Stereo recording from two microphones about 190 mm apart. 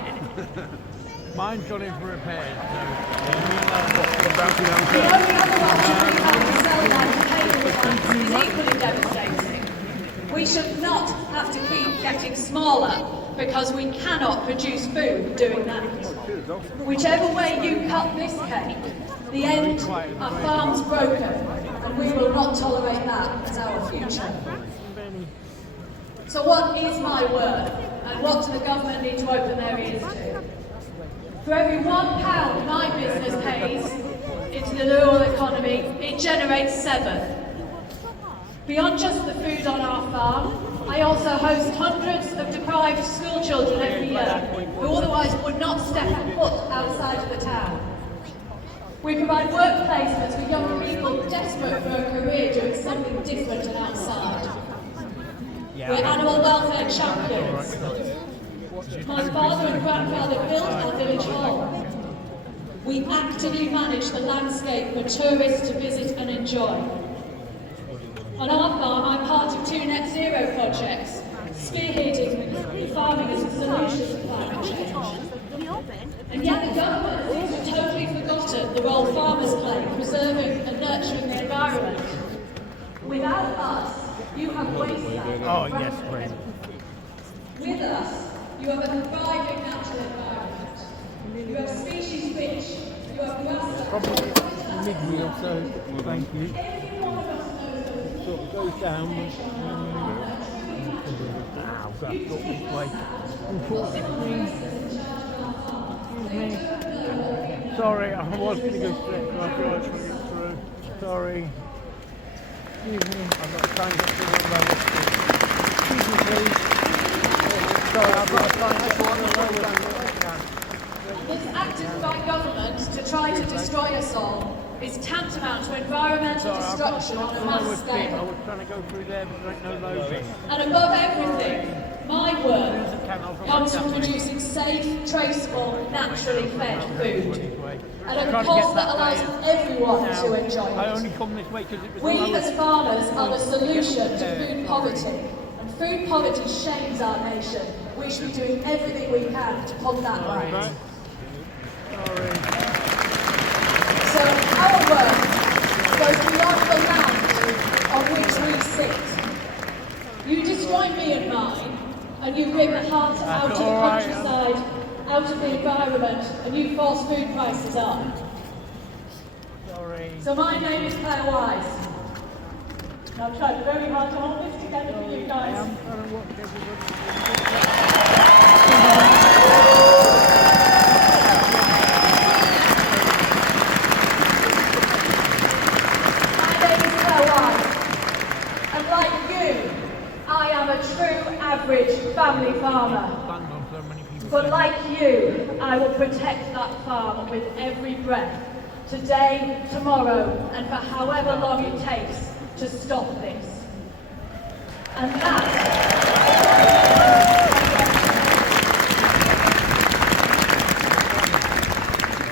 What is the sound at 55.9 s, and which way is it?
A woman's voice, 30° left (ahead or behind).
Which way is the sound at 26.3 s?
15° left (ahead or behind).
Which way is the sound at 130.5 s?
30° left (ahead or behind).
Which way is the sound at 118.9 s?
5° right (ahead or behind).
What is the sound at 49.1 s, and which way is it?
A woman's voice, centre (ahead or behind).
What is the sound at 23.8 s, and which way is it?
Chatter, 15° left (ahead or behind).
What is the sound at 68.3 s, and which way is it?
A woman's voice, 30° left (ahead or behind).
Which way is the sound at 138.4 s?
25° right (ahead or behind).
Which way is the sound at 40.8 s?
10° right (ahead or behind).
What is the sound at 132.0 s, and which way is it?
A woman's voice, 35° left (ahead or behind).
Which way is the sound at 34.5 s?
Centre (ahead or behind).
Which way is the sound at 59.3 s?
30° left (ahead or behind).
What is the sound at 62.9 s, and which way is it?
A woman's voice, 30° left (ahead or behind).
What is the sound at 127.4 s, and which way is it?
A woman's voice, 20° left (ahead or behind).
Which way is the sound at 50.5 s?
20° left (ahead or behind).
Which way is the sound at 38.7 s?
5° right (ahead or behind).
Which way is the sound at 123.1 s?
15° left (ahead or behind).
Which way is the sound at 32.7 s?
5° left (ahead or behind).